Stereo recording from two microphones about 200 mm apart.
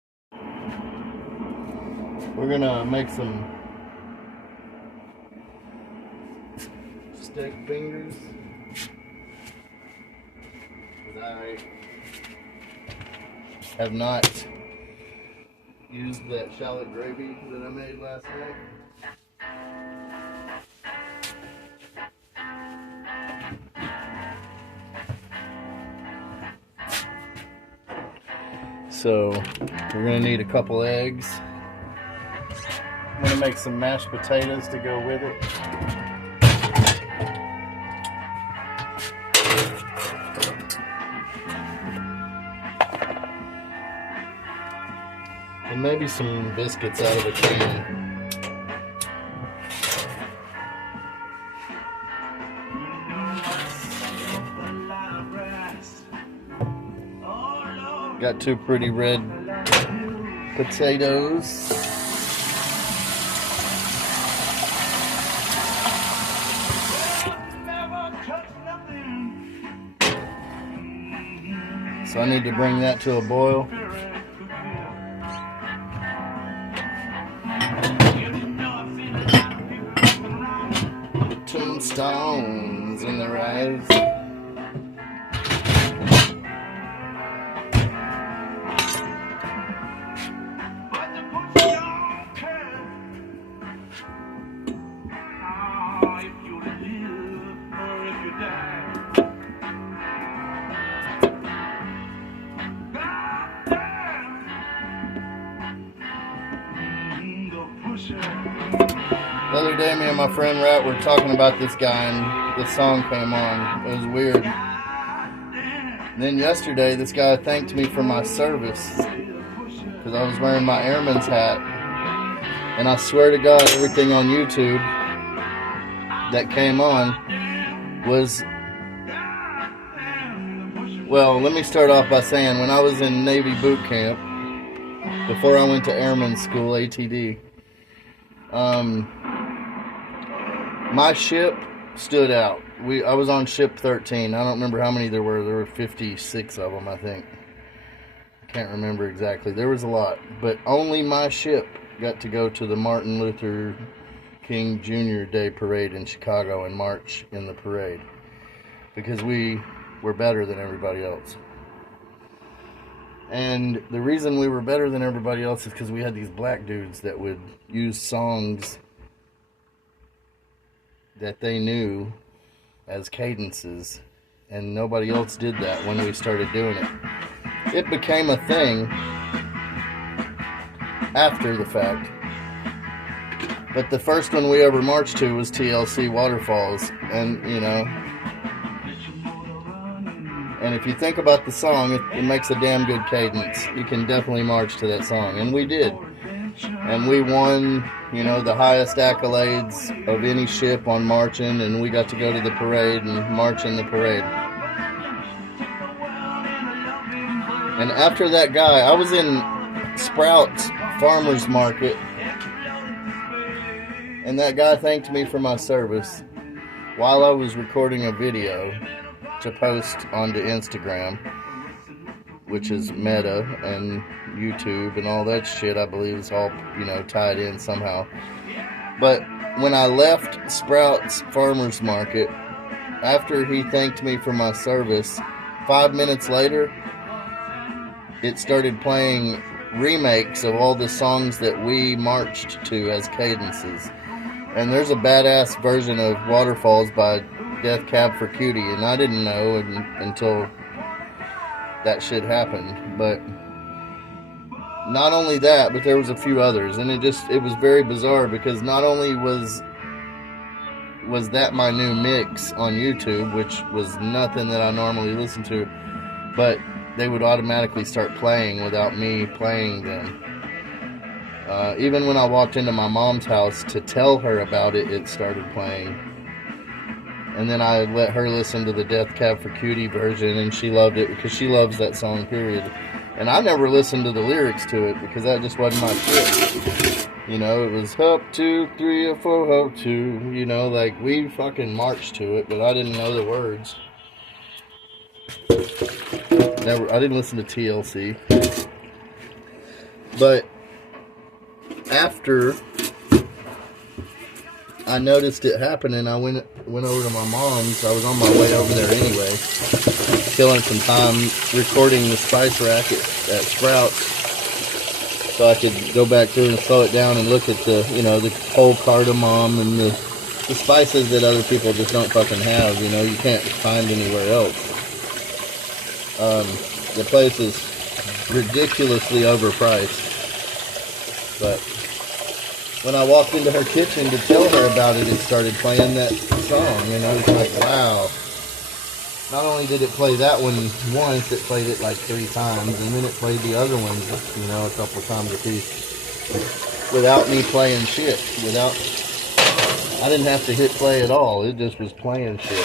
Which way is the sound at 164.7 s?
20° left (ahead or behind).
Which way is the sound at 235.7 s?
20° left (ahead or behind).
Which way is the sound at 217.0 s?
20° left (ahead or behind).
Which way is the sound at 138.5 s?
25° left (ahead or behind).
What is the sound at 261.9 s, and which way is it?
Speech, 25° left (ahead or behind).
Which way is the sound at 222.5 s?
15° left (ahead or behind).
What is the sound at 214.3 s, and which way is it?
Speech, 20° left (ahead or behind).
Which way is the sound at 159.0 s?
20° left (ahead or behind).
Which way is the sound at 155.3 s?
20° left (ahead or behind).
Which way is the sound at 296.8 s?
35° left (ahead or behind).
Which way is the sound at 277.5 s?
20° left (ahead or behind).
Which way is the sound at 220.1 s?
15° left (ahead or behind).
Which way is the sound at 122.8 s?
25° left (ahead or behind).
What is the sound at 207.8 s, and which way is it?
Speech, 25° left (ahead or behind).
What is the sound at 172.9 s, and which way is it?
Speech, 25° left (ahead or behind).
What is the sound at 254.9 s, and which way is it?
Speech, 25° left (ahead or behind).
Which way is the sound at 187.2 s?
15° left (ahead or behind).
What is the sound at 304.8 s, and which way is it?
Speech, 20° left (ahead or behind).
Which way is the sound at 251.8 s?
20° left (ahead or behind).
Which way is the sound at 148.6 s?
25° left (ahead or behind).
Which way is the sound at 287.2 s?
15° left (ahead or behind).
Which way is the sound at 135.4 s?
30° left (ahead or behind).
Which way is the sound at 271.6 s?
25° left (ahead or behind).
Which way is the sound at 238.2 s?
20° left (ahead or behind).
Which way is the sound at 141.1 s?
20° left (ahead or behind).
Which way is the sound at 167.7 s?
25° left (ahead or behind).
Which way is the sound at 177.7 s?
20° left (ahead or behind).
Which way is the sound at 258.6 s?
15° left (ahead or behind).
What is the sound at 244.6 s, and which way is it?
Speech, 15° left (ahead or behind).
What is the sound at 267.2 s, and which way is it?
Speech, 25° left (ahead or behind).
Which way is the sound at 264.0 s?
30° left (ahead or behind).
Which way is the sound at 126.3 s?
20° left (ahead or behind).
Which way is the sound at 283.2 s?
25° left (ahead or behind).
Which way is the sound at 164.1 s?
25° left (ahead or behind).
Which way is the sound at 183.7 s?
15° left (ahead or behind).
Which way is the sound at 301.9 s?
15° left (ahead or behind).